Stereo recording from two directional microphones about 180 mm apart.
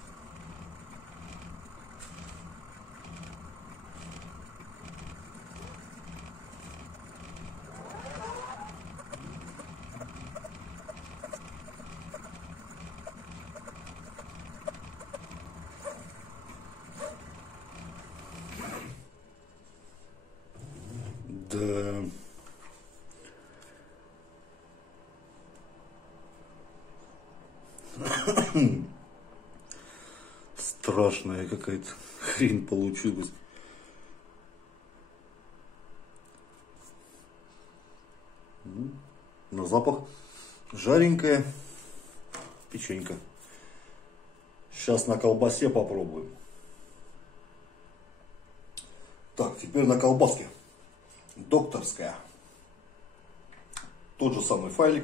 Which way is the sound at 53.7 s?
45° left (ahead or behind).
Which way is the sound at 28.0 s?
15° right (ahead or behind).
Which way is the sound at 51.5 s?
35° left (ahead or behind).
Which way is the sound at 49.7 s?
25° left (ahead or behind).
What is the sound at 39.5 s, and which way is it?
Speech, 20° left (ahead or behind).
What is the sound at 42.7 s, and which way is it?
Speech, 5° left (ahead or behind).